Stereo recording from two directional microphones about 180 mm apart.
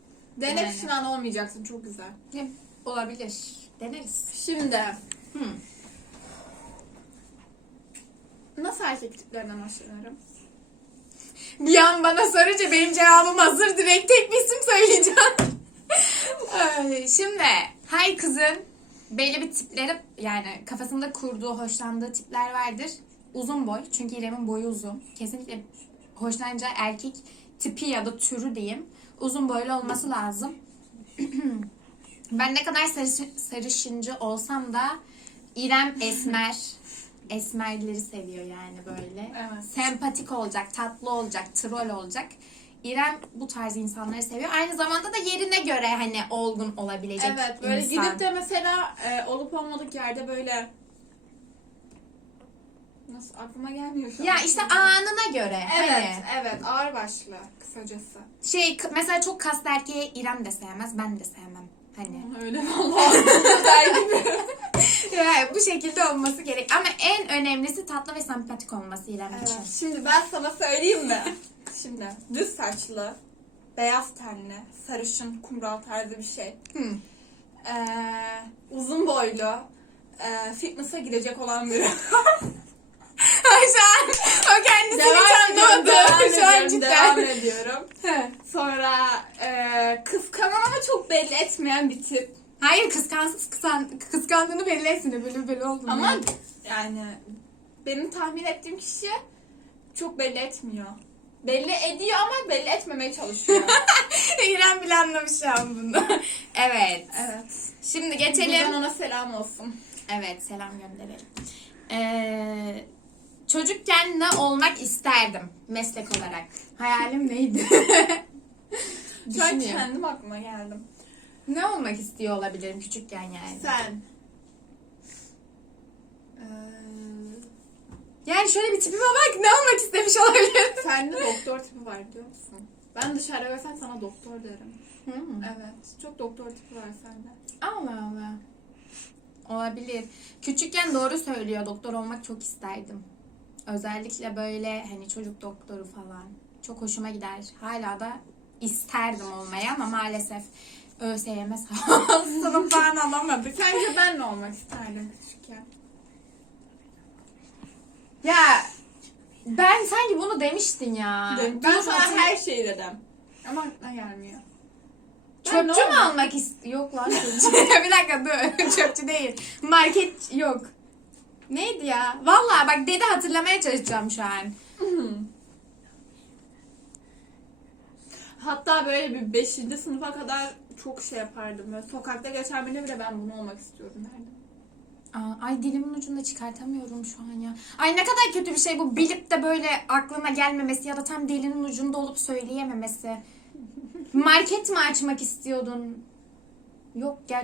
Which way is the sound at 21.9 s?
5° left (ahead or behind).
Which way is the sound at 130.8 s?
15° left (ahead or behind).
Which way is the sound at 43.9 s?
Centre (ahead or behind).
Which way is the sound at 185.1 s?
Centre (ahead or behind).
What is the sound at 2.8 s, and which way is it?
A woman's voice, centre (ahead or behind).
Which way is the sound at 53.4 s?
10° left (ahead or behind).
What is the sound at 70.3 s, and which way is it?
A woman's voice, 15° left (ahead or behind).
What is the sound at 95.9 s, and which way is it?
A woman's voice, 15° left (ahead or behind).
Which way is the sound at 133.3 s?
10° left (ahead or behind).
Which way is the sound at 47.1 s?
20° left (ahead or behind).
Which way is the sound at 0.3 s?
15° left (ahead or behind).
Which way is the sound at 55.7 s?
15° left (ahead or behind).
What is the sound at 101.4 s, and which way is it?
A woman's voice, 10° left (ahead or behind).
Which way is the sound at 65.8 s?
Centre (ahead or behind).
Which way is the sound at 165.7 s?
Centre (ahead or behind).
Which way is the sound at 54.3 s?
Centre (ahead or behind).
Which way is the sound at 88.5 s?
10° left (ahead or behind).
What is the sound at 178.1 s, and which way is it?
A woman's voice, 15° left (ahead or behind).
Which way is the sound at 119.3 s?
15° left (ahead or behind).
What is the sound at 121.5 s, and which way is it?
A woman's voice, centre (ahead or behind).